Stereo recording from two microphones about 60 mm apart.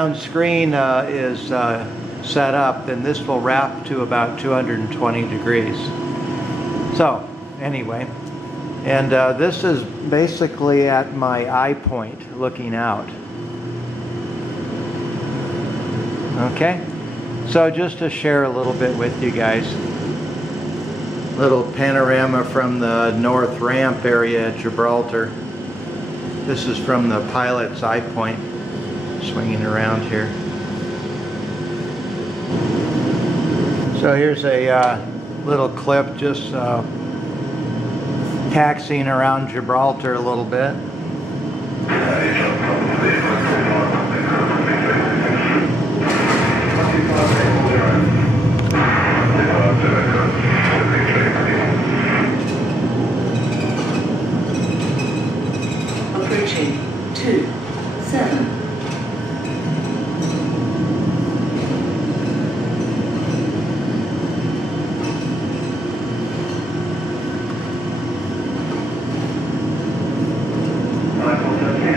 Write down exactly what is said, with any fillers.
screen uh, is uh, set up, then this will wrap to about two hundred twenty degrees. So anyway, and uh, this is basically at my eye point looking out. Okay, so just to share a little bit with you guys, little panorama from the north ramp area at Gibraltar. This is from the pilot's eye point, swinging around here. So here's a uh, little clip just uh, taxiing around Gibraltar a little bit. Approaching two seven.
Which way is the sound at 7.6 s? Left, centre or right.
Centre.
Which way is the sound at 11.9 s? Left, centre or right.
Left.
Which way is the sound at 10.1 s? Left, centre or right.
Left.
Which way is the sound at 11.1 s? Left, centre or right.
Left.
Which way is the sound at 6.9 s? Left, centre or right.
Centre.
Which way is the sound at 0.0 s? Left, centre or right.
Centre.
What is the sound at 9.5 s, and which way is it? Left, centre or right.
A man's voice, left.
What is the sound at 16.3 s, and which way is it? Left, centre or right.
A man's voice, left.